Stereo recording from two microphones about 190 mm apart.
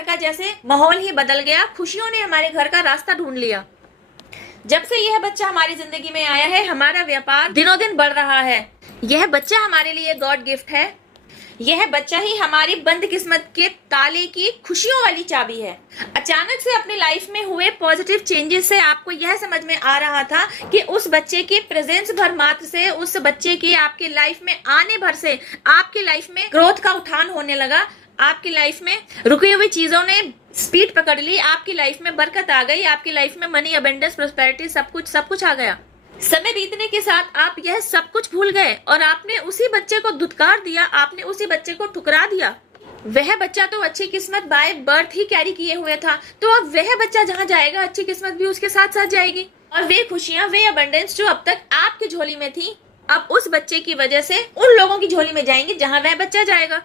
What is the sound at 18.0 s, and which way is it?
A woman's voice, 15° right (ahead or behind).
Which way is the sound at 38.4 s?
25° right (ahead or behind).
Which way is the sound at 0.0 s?
15° right (ahead or behind).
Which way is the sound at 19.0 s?
15° right (ahead or behind).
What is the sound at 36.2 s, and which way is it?
A woman's voice, 5° right (ahead or behind).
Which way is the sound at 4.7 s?
10° right (ahead or behind).